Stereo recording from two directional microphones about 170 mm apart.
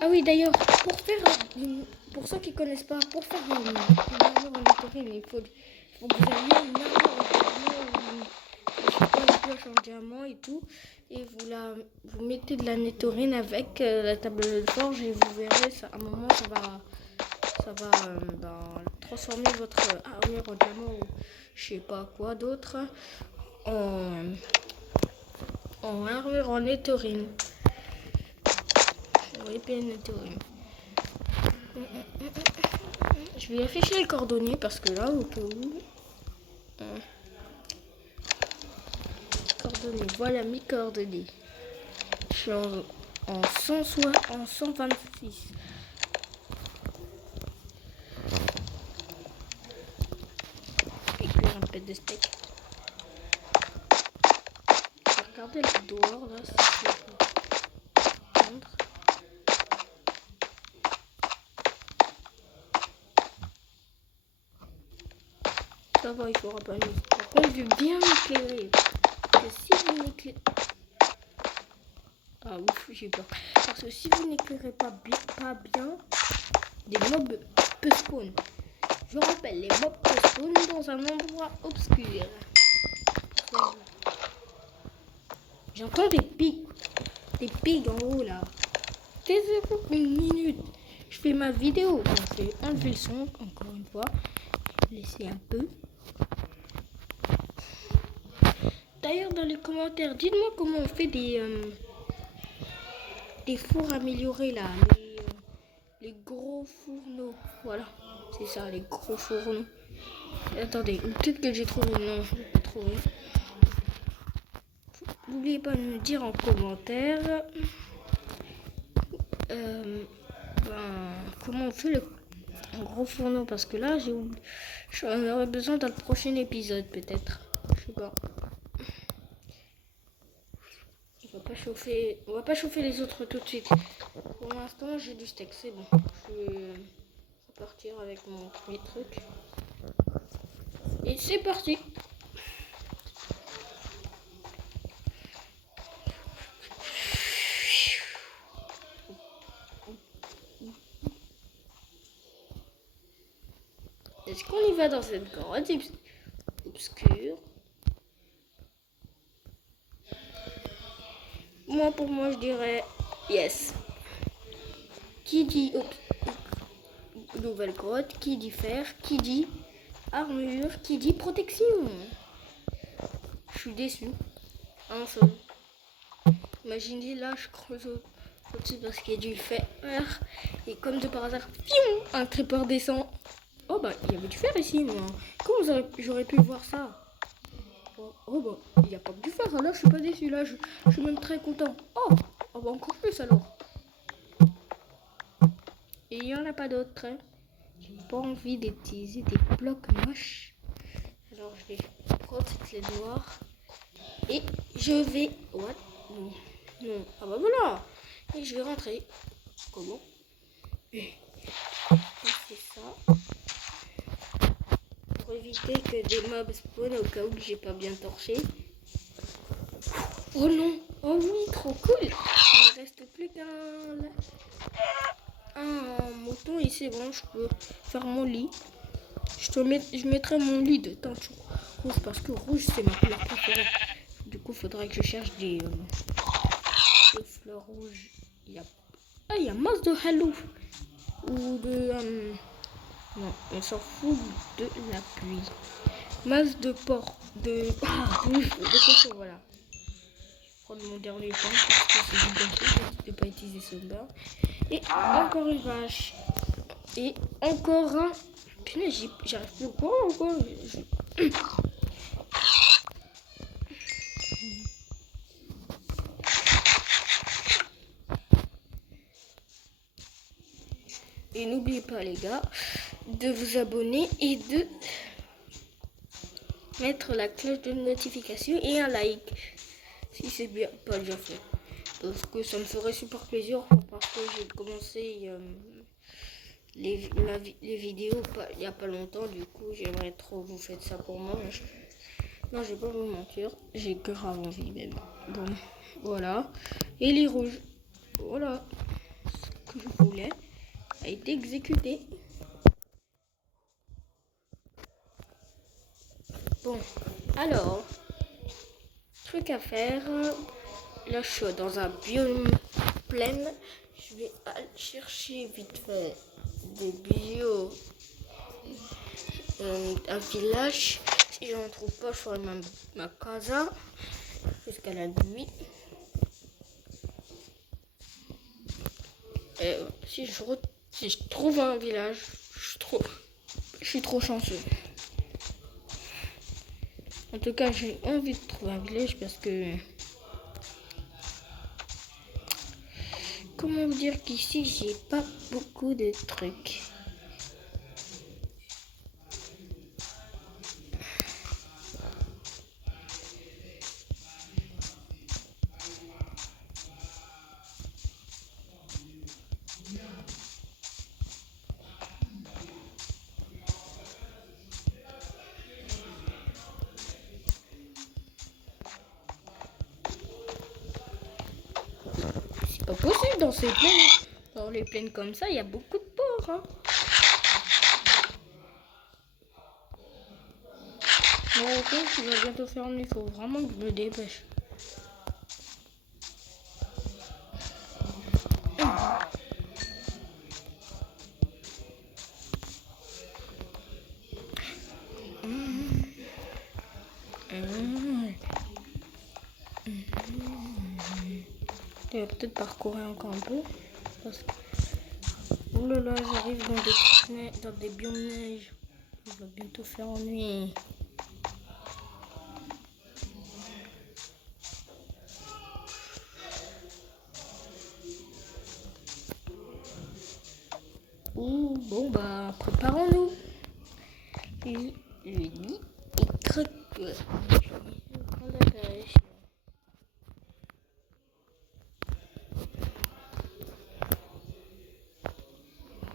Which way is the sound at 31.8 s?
10° right (ahead or behind).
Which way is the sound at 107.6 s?
Centre (ahead or behind).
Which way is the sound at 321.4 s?
Centre (ahead or behind).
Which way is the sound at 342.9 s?
Centre (ahead or behind).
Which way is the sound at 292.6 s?
Centre (ahead or behind).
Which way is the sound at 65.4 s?
65° left (ahead or behind).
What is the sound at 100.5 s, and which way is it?
Speech, 20° right (ahead or behind).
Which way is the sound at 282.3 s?
Centre (ahead or behind).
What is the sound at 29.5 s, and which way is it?
A woman's voice, centre (ahead or behind).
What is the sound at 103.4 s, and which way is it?
Speech, 5° left (ahead or behind).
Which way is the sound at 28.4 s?
65° left (ahead or behind).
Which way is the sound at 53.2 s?
65° left (ahead or behind).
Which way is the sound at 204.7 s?
Centre (ahead or behind).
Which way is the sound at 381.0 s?
65° left (ahead or behind).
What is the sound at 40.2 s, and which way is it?
Speech, 5° right (ahead or behind).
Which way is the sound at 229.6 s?
Centre (ahead or behind).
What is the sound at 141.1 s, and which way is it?
A woman's voice, 5° right (ahead or behind).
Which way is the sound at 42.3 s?
15° right (ahead or behind).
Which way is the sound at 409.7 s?
Centre (ahead or behind).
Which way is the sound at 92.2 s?
65° left (ahead or behind).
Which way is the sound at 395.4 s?
Centre (ahead or behind).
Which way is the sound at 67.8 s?
Centre (ahead or behind).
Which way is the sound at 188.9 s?
10° right (ahead or behind).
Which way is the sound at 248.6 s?
65° left (ahead or behind).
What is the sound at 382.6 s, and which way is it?
Speech, centre (ahead or behind).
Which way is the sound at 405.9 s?
Centre (ahead or behind).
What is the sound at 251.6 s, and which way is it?
Speech, 65° left (ahead or behind).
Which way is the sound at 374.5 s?
Centre (ahead or behind).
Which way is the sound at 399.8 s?
Centre (ahead or behind).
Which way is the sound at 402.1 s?
Centre (ahead or behind).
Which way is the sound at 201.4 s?
Centre (ahead or behind).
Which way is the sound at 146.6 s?
Centre (ahead or behind).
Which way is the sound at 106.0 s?
5° right (ahead or behind).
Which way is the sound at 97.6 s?
20° left (ahead or behind).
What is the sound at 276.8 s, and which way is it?
Speech, centre (ahead or behind).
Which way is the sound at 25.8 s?
5° right (ahead or behind).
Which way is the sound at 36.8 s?
Centre (ahead or behind).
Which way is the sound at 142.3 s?
10° right (ahead or behind).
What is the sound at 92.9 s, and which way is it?
Speech, 10° right (ahead or behind).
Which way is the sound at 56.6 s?
65° left (ahead or behind).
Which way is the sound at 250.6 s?
Centre (ahead or behind).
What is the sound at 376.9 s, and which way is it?
Scrape, 65° left (ahead or behind).